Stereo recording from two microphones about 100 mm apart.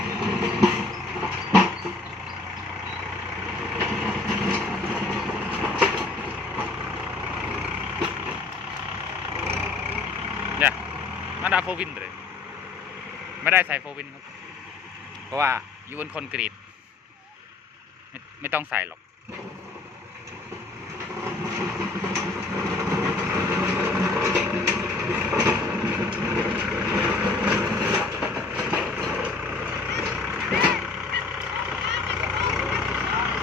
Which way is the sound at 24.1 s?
15° right (ahead or behind).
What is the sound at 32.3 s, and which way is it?
Vehicle, 5° right (ahead or behind).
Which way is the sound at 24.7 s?
10° right (ahead or behind).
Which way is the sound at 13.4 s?
20° right (ahead or behind).